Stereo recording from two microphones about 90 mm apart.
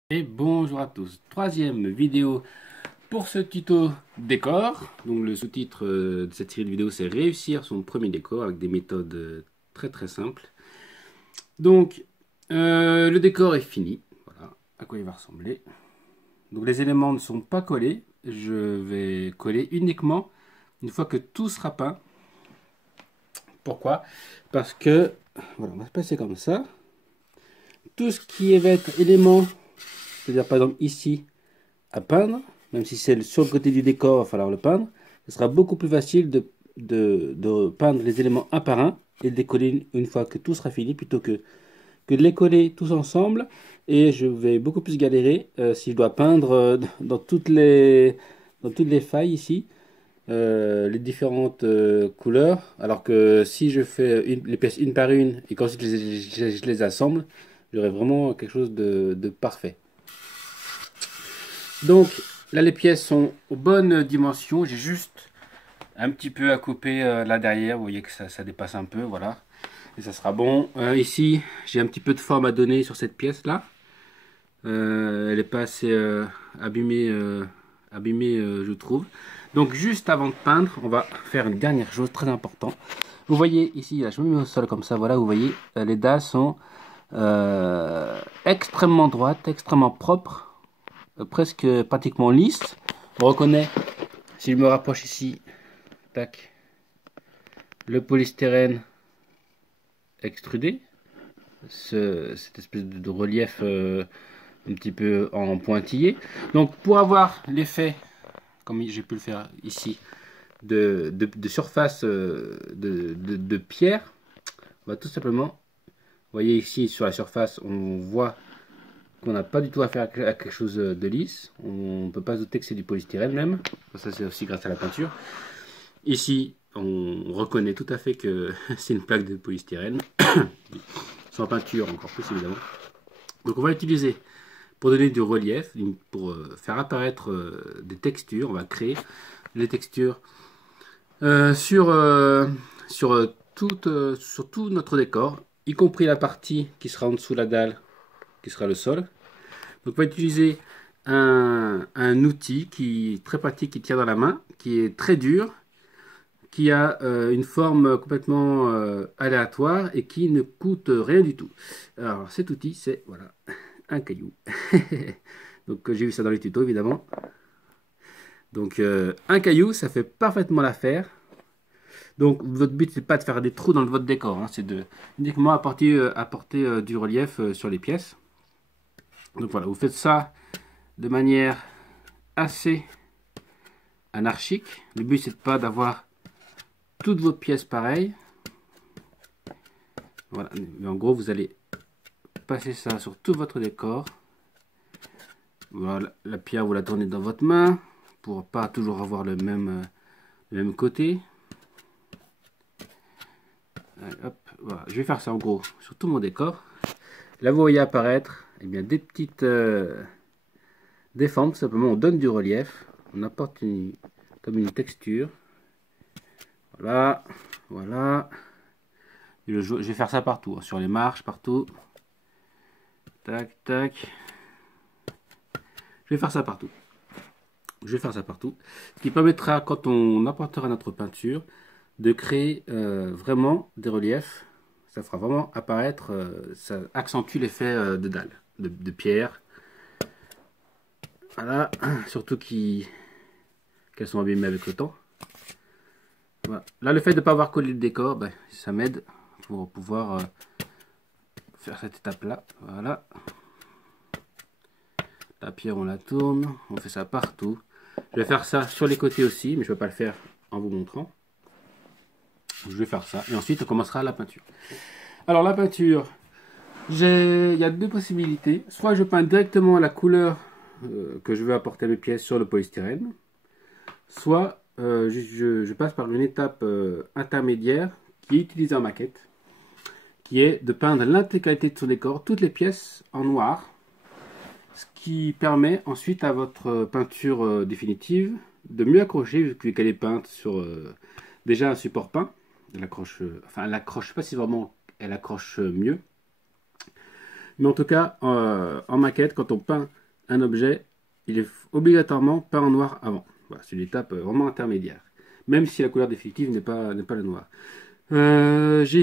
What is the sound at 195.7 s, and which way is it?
Speech, 5° left (ahead or behind).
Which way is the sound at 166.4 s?
Centre (ahead or behind).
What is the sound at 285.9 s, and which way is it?
Speech, 10° left (ahead or behind).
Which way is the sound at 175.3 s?
25° right (ahead or behind).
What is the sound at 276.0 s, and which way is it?
Speech, 40° left (ahead or behind).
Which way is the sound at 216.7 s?
15° left (ahead or behind).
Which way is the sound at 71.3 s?
Centre (ahead or behind).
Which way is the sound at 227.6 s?
Centre (ahead or behind).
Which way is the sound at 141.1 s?
10° right (ahead or behind).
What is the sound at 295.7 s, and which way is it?
Speech, 25° left (ahead or behind).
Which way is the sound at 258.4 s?
10° right (ahead or behind).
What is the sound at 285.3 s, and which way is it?
Speech, 25° left (ahead or behind).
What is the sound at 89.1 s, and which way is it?
Speech, 10° right (ahead or behind).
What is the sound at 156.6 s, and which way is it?
Speech, centre (ahead or behind).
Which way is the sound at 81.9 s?
Centre (ahead or behind).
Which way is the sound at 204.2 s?
10° left (ahead or behind).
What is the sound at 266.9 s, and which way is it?
Speech, 30° left (ahead or behind).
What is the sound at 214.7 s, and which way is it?
Speech, 15° left (ahead or behind).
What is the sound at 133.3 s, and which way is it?
Speech, centre (ahead or behind).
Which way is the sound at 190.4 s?
5° left (ahead or behind).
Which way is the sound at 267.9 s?
15° left (ahead or behind).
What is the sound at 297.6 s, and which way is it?
Speech, 25° left (ahead or behind).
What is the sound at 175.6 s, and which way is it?
Speech, 10° right (ahead or behind).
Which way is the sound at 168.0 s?
5° right (ahead or behind).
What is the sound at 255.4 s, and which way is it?
Speech, centre (ahead or behind).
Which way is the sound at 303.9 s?
5° left (ahead or behind).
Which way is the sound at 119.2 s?
15° left (ahead or behind).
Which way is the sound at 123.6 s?
5° left (ahead or behind).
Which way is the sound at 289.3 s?
10° left (ahead or behind).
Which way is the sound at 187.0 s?
15° left (ahead or behind).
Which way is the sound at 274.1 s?
30° left (ahead or behind).